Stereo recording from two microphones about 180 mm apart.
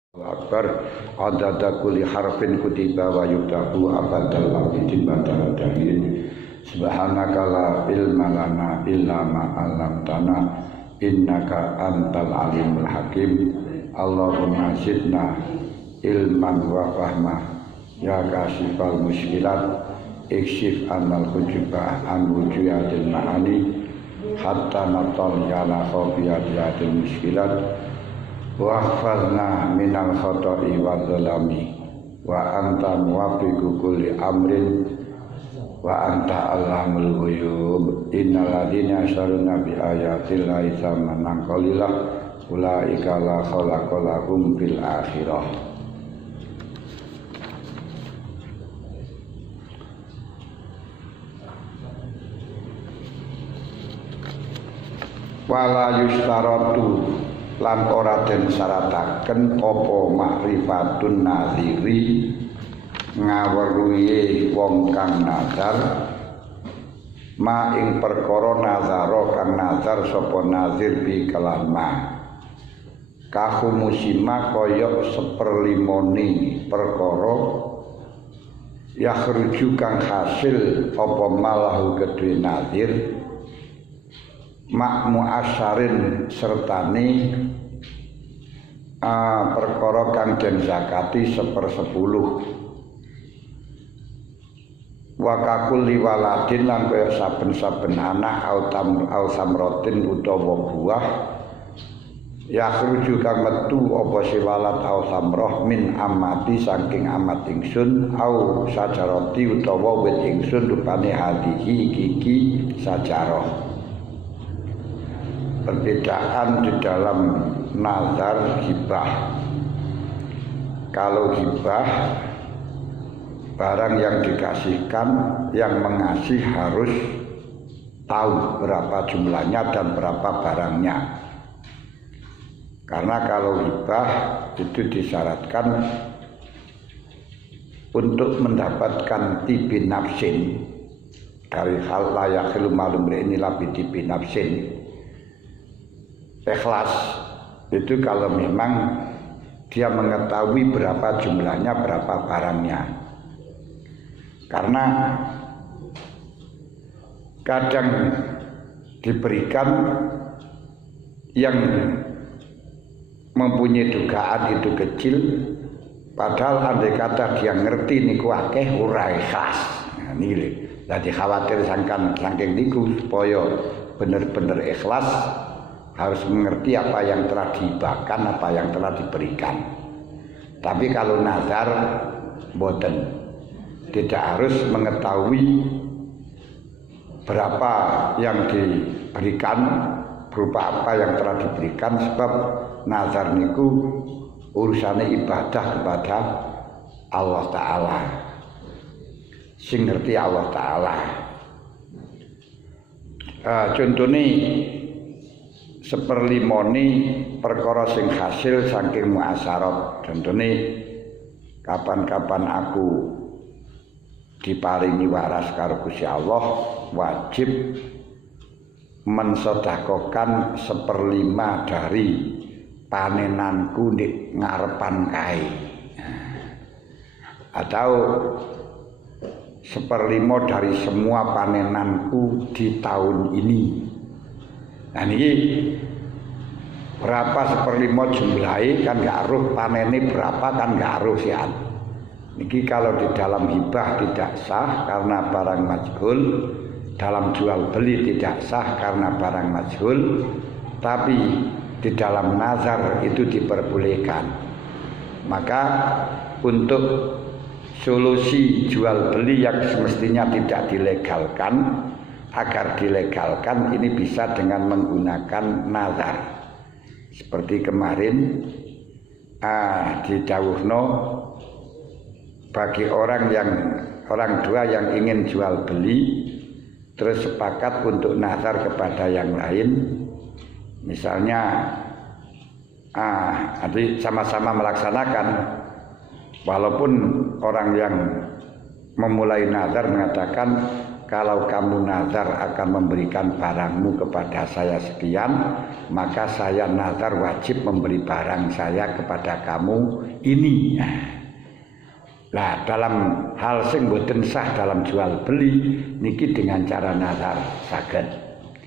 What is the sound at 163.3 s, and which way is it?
A man's voice, centre (ahead or behind).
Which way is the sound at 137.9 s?
Centre (ahead or behind).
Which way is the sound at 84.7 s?
Centre (ahead or behind).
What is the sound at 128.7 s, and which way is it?
A man's voice, centre (ahead or behind).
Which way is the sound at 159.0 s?
Centre (ahead or behind).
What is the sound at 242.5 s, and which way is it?
A man's voice, centre (ahead or behind).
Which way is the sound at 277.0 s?
5° left (ahead or behind).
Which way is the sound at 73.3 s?
Centre (ahead or behind).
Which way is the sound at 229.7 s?
Centre (ahead or behind).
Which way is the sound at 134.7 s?
Centre (ahead or behind).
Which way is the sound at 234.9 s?
5° left (ahead or behind).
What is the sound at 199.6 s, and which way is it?
A man's voice, centre (ahead or behind).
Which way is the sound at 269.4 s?
5° left (ahead or behind).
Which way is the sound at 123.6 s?
Centre (ahead or behind).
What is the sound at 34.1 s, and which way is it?
A man's voice, centre (ahead or behind).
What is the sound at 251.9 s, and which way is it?
A man's voice, 5° left (ahead or behind).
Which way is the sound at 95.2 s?
Centre (ahead or behind).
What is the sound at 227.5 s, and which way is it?
A man's voice, centre (ahead or behind).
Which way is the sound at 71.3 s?
Centre (ahead or behind).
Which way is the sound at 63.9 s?
5° right (ahead or behind).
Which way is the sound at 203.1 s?
Centre (ahead or behind).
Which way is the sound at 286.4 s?
Centre (ahead or behind).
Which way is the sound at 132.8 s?
Centre (ahead or behind).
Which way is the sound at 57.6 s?
Centre (ahead or behind).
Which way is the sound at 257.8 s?
5° left (ahead or behind).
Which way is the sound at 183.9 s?
Centre (ahead or behind).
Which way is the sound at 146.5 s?
Centre (ahead or behind).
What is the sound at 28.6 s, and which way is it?
A man's voice, centre (ahead or behind).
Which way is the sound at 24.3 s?
Centre (ahead or behind).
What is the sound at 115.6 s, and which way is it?
A man's voice, centre (ahead or behind).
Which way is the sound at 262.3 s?
5° left (ahead or behind).